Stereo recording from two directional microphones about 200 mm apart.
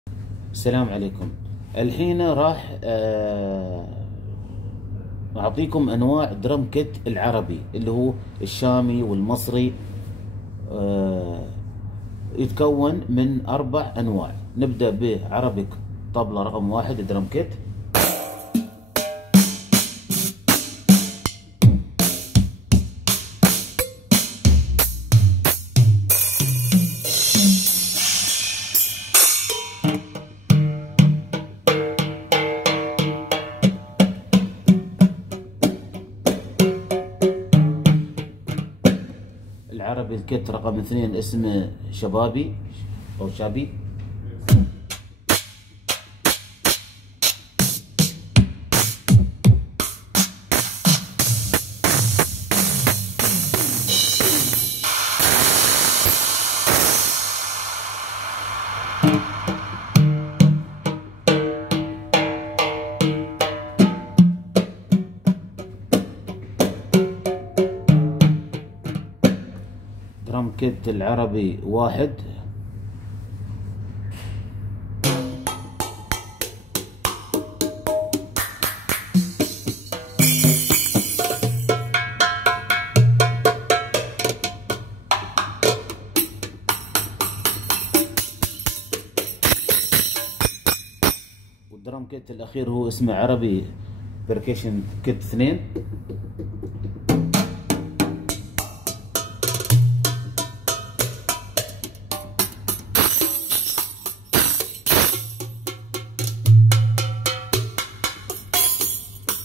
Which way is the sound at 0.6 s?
30° left (ahead or behind).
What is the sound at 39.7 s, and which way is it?
Speech, 25° left (ahead or behind).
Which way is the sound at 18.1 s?
35° right (ahead or behind).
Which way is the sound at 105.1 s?
35° right (ahead or behind).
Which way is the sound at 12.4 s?
25° left (ahead or behind).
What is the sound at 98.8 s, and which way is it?
Percussion, 35° right (ahead or behind).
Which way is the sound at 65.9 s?
35° right (ahead or behind).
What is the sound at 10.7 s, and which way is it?
Speech, 30° left (ahead or behind).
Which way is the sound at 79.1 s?
35° right (ahead or behind).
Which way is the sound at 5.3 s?
30° left (ahead or behind).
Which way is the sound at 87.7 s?
35° right (ahead or behind).